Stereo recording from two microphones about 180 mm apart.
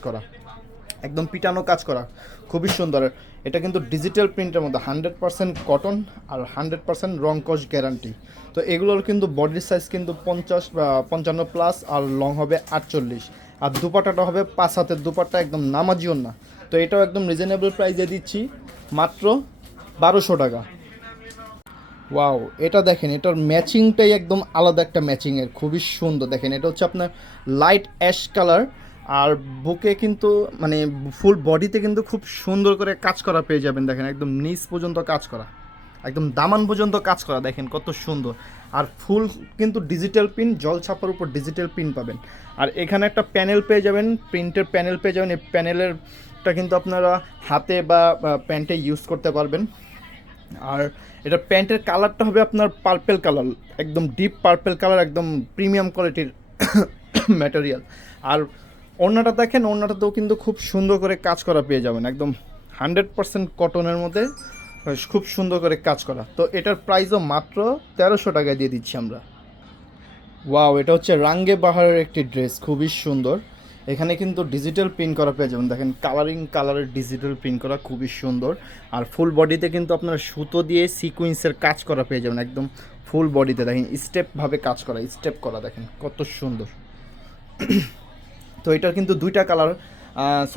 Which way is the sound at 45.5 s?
10° right (ahead or behind).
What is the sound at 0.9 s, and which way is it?
Speech, 20° right (ahead or behind).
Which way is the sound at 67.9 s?
15° right (ahead or behind).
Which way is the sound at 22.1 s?
25° right (ahead or behind).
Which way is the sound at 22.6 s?
25° right (ahead or behind).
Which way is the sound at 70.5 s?
25° right (ahead or behind).